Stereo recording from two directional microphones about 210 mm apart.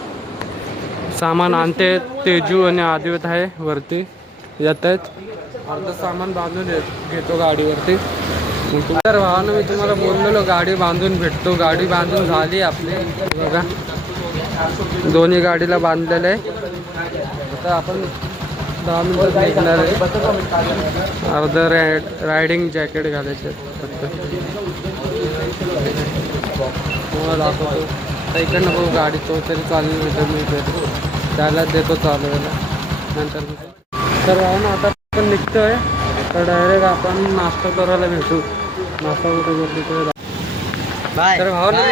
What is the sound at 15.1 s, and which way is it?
Speech, 5° right (ahead or behind).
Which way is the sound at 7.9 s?
60° right (ahead or behind).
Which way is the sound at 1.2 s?
Centre (ahead or behind).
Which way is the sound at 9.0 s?
15° right (ahead or behind).